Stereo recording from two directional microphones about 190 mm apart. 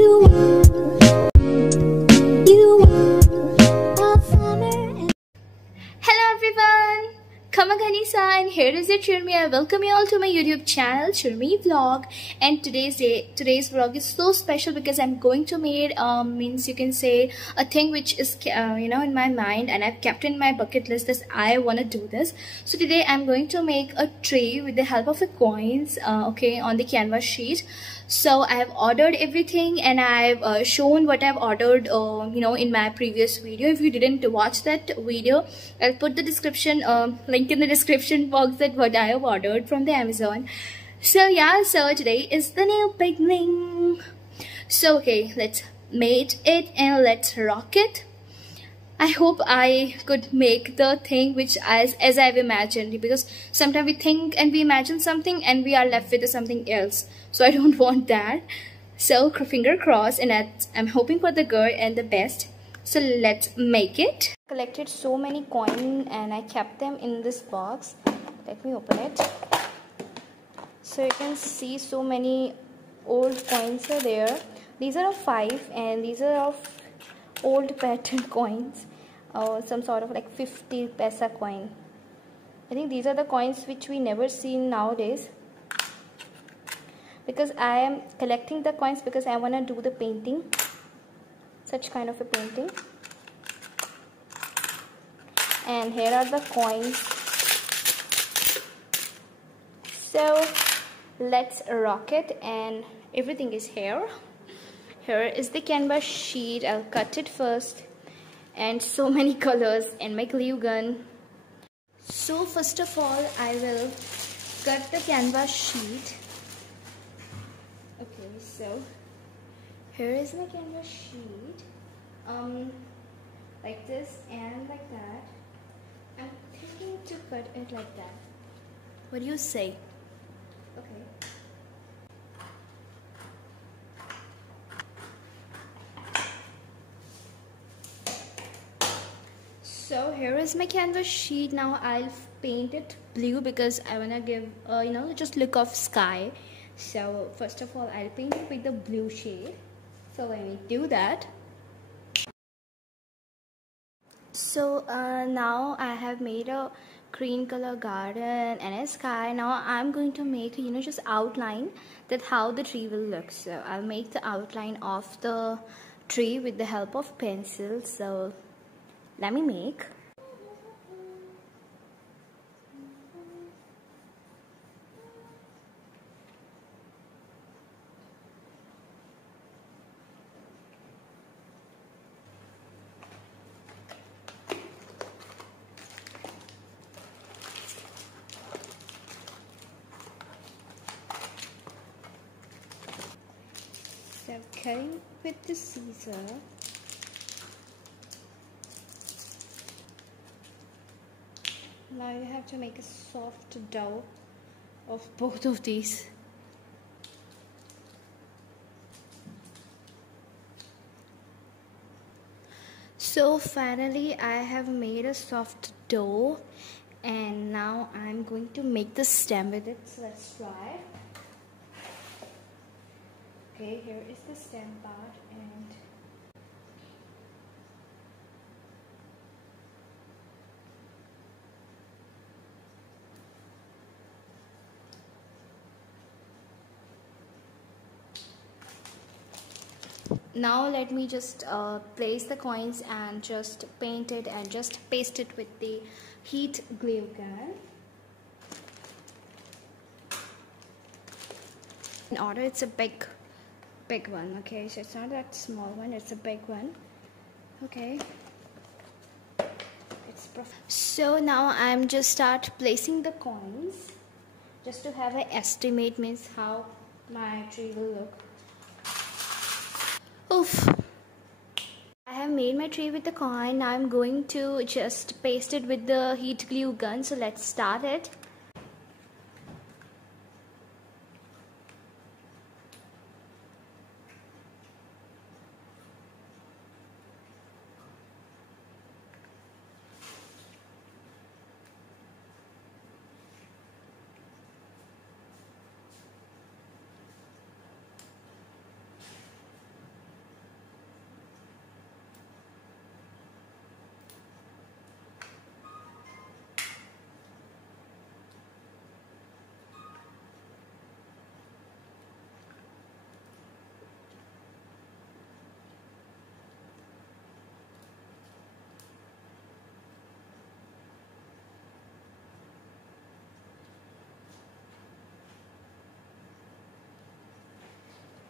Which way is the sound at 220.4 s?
25° left (ahead or behind).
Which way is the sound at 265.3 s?
65° left (ahead or behind).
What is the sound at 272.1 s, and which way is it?
A woman's voice, 10° left (ahead or behind).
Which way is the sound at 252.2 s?
65° left (ahead or behind).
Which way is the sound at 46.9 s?
5° right (ahead or behind).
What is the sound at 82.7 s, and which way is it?
A woman's voice, 5° right (ahead or behind).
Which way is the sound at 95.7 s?
5° right (ahead or behind).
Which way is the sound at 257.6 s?
55° left (ahead or behind).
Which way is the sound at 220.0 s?
45° left (ahead or behind).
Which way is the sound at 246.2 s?
65° left (ahead or behind).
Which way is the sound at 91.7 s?
5° right (ahead or behind).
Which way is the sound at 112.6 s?
65° left (ahead or behind).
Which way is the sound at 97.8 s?
Centre (ahead or behind).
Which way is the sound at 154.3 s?
20° right (ahead or behind).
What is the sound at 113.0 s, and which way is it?
Speech, 70° left (ahead or behind).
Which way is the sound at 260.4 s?
50° left (ahead or behind).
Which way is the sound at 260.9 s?
65° left (ahead or behind).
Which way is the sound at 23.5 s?
Centre (ahead or behind).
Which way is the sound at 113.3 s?
60° left (ahead or behind).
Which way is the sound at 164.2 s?
5° right (ahead or behind).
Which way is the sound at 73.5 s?
Centre (ahead or behind).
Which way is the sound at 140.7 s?
50° left (ahead or behind).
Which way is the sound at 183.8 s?
15° left (ahead or behind).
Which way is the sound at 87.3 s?
5° right (ahead or behind).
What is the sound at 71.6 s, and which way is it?
A woman's voice, centre (ahead or behind).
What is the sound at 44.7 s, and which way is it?
A woman's voice, centre (ahead or behind).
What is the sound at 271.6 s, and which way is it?
Finger snapping, centre (ahead or behind).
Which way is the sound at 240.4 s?
40° left (ahead or behind).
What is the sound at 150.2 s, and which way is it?
A woman's voice, 55° left (ahead or behind).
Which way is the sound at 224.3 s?
35° left (ahead or behind).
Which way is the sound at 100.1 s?
5° right (ahead or behind).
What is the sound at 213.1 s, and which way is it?
A woman's voice, 60° left (ahead or behind).